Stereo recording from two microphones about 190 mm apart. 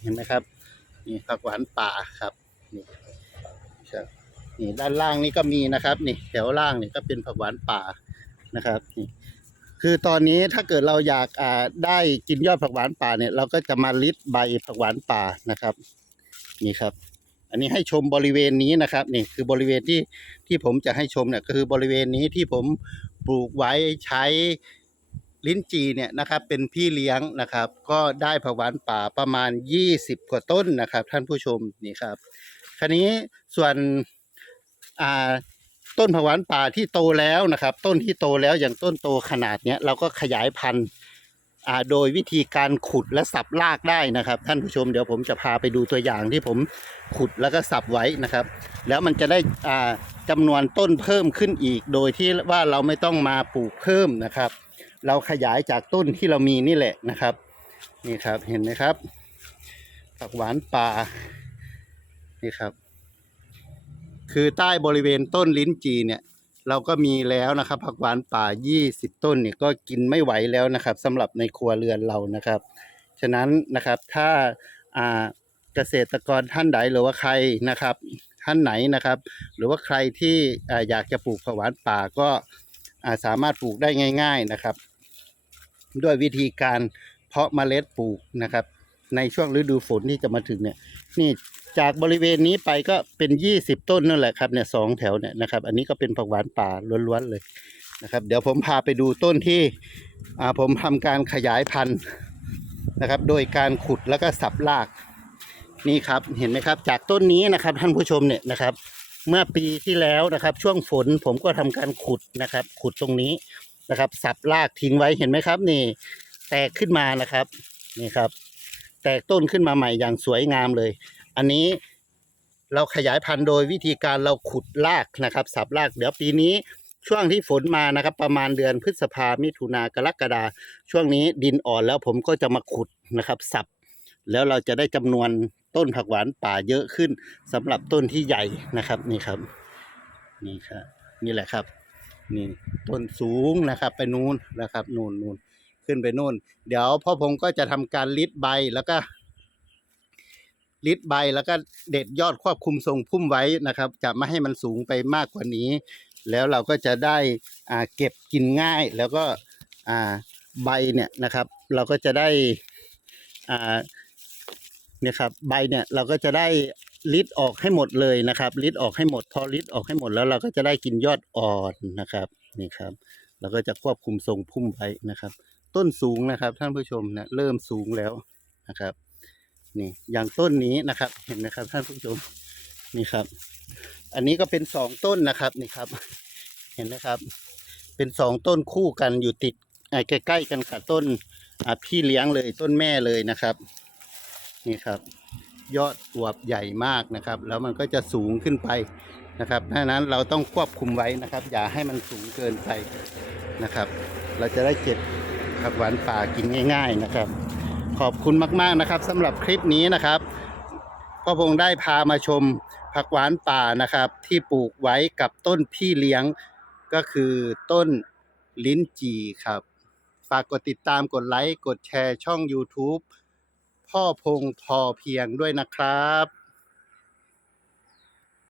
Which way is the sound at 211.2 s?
5° right (ahead or behind).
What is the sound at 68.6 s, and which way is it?
Speech, 10° right (ahead or behind).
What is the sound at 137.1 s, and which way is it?
Speech, centre (ahead or behind).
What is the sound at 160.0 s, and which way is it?
Speech, 20° right (ahead or behind).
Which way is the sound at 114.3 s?
5° right (ahead or behind).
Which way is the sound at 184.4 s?
15° left (ahead or behind).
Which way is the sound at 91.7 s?
5° right (ahead or behind).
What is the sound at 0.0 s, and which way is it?
Speech, 15° left (ahead or behind).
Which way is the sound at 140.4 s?
5° right (ahead or behind).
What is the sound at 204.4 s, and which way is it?
Speech, 15° right (ahead or behind).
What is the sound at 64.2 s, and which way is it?
Speech, 5° right (ahead or behind).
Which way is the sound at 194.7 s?
5° right (ahead or behind).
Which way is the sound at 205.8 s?
Centre (ahead or behind).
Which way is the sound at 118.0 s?
10° right (ahead or behind).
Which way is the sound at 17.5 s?
5° right (ahead or behind).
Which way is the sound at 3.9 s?
Centre (ahead or behind).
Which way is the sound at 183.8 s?
Centre (ahead or behind).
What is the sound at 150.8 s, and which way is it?
Speech, centre (ahead or behind).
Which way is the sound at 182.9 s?
35° right (ahead or behind).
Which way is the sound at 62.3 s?
5° right (ahead or behind).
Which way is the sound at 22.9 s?
Centre (ahead or behind).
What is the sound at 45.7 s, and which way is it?
Speech, 5° right (ahead or behind).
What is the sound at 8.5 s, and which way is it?
Speech, 20° right (ahead or behind).